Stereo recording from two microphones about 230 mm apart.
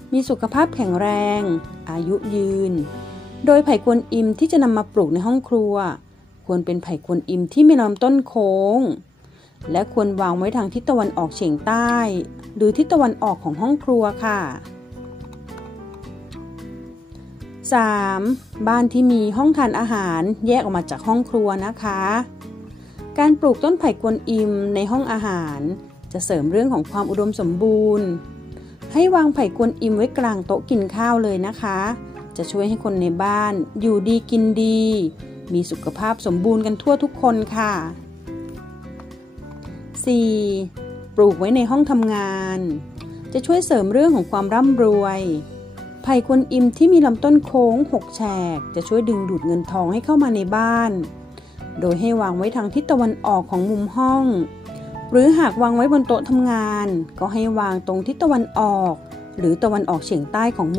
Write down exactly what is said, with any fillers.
มีสุขภาพแข็งแรงอายุยืนโดยไผ่กวนอิมที่จะนำมาปลูกในห้องครัวควรเป็นไผ่กวนอิมที่มีลำต้นโค้งและควรวางไว้ทางทิศตะวันออกเฉียงใต้หรือทิศตะวันออกของห้องครัวค่ะ สาม. บ้านที่มีห้องทานอาหารแยกออกมาจากห้องครัวนะคะการปลูกต้นไผ่กวนอิมในห้องอาหารจะเสริมเรื่องของความอุดมสมบูรณ์ให้วางไผ่กวนอิมไว้กลางโต๊ะกินข้าวเลยนะคะจะช่วยให้คนในบ้านอยู่ดีกินดีมีสุขภาพสมบูรณ์กันทั่วทุกคนค่ะ สี่. ปลูกไว้ในห้องทำงานจะช่วยเสริมเรื่องของความร่ำรวยไผ่กวนอิมที่มีลำต้นโค้งหกแฉกจะช่วยดึงดูดเงินทองให้เข้ามาในบ้านโดยให้วางไว้ทางทิศตะวันออกของมุมห้องหรือหากวางไว้บนโต๊ะทำงานก็ให้วางตรงทิศตะวันออกหรือตะวันออกเฉียงใต้ของ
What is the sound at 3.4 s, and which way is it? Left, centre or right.
Speech, right.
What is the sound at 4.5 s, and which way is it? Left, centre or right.
A woman's voice, centre.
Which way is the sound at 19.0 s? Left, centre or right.
Centre.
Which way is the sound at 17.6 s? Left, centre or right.
Centre.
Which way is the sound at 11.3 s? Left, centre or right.
Right.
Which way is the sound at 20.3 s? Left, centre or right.
Centre.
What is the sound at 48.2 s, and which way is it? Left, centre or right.
Speech, right.